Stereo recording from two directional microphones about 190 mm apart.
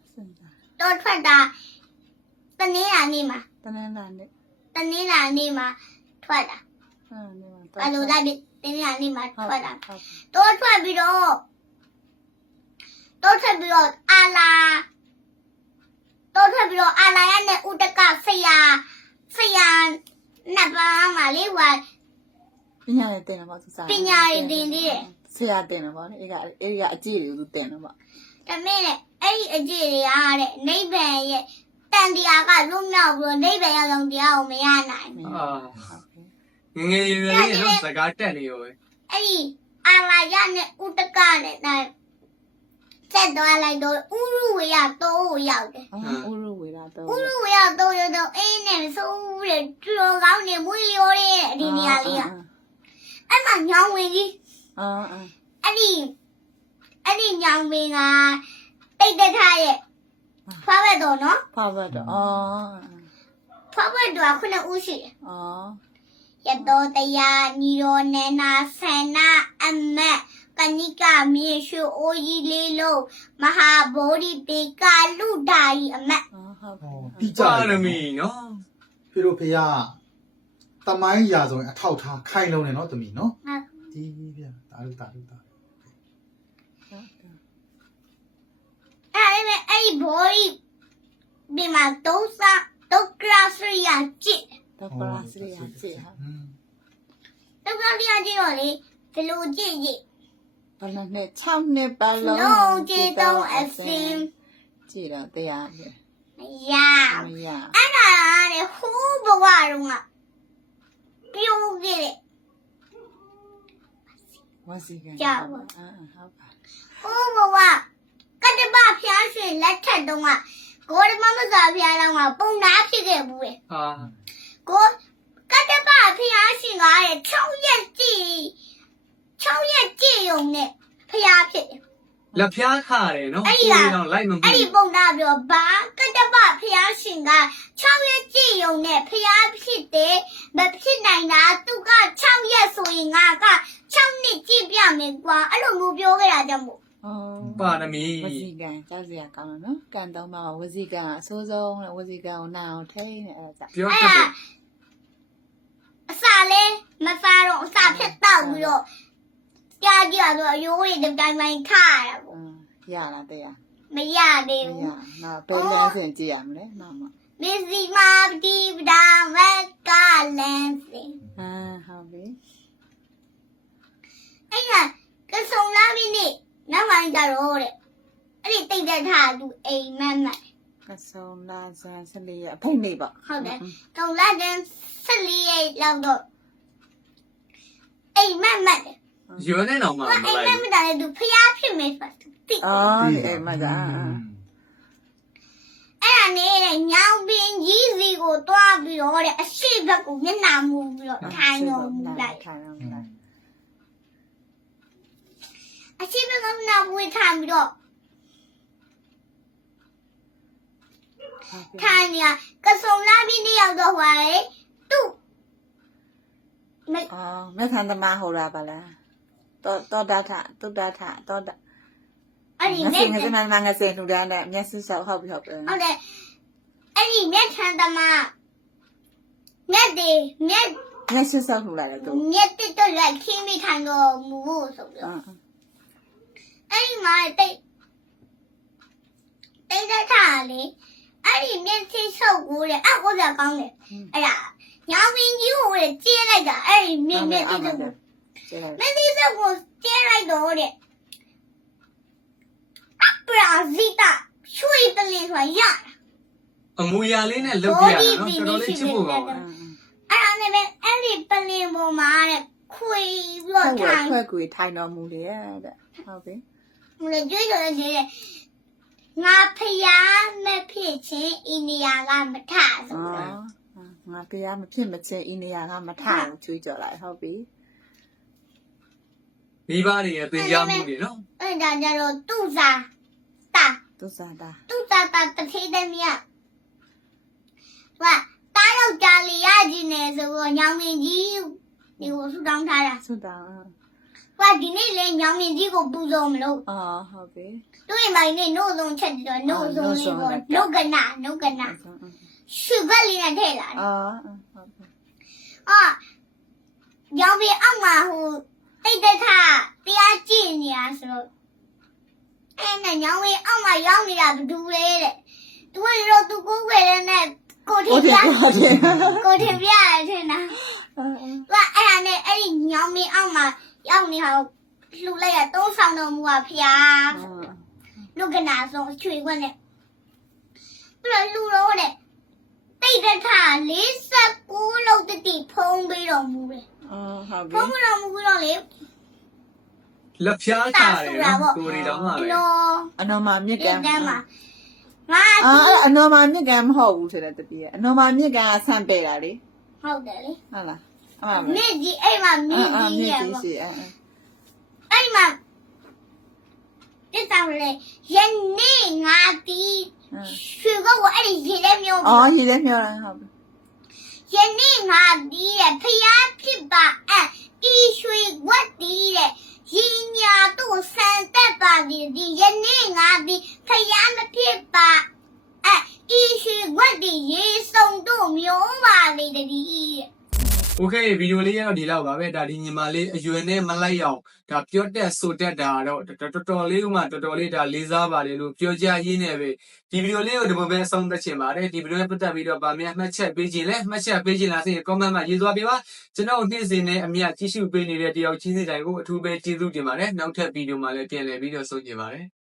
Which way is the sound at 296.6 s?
20° right (ahead or behind).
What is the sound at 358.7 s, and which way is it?
Child singing, 5° left (ahead or behind).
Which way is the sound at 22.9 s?
20° right (ahead or behind).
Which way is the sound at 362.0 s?
20° right (ahead or behind).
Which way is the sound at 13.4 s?
5° left (ahead or behind).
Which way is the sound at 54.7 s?
20° right (ahead or behind).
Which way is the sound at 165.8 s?
20° right (ahead or behind).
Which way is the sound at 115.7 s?
20° right (ahead or behind).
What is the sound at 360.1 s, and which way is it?
Speech, 20° right (ahead or behind).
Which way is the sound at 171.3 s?
20° right (ahead or behind).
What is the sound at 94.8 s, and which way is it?
Speech, 25° right (ahead or behind).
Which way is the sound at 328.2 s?
10° left (ahead or behind).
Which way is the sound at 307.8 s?
5° left (ahead or behind).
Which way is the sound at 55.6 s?
5° left (ahead or behind).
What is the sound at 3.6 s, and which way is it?
A woman's voice, 20° right (ahead or behind).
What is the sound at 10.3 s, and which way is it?
A child's voice, 10° left (ahead or behind).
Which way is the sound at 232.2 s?
5° left (ahead or behind).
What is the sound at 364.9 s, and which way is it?
Child singing, 10° left (ahead or behind).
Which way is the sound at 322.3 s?
5° left (ahead or behind).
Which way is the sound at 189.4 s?
Centre (ahead or behind).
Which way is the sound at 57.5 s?
5° left (ahead or behind).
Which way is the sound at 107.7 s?
10° left (ahead or behind).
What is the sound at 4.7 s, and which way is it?
A child's voice, 10° left (ahead or behind).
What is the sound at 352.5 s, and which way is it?
A woman's voice, 25° right (ahead or behind).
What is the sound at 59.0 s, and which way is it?
Child singing, 10° left (ahead or behind).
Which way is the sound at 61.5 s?
25° right (ahead or behind).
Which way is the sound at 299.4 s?
20° right (ahead or behind).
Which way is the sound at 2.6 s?
5° left (ahead or behind).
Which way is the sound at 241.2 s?
10° left (ahead or behind).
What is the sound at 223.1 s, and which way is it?
A woman's voice, 15° right (ahead or behind).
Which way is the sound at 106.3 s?
5° left (ahead or behind).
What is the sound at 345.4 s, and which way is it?
A woman's voice, 20° right (ahead or behind).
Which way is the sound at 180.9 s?
20° right (ahead or behind).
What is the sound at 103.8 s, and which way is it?
Speech, 25° right (ahead or behind).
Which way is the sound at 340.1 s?
Centre (ahead or behind).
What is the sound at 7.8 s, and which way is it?
A child's voice, 5° left (ahead or behind).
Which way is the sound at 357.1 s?
Centre (ahead or behind).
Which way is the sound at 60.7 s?
Centre (ahead or behind).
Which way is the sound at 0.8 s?
5° left (ahead or behind).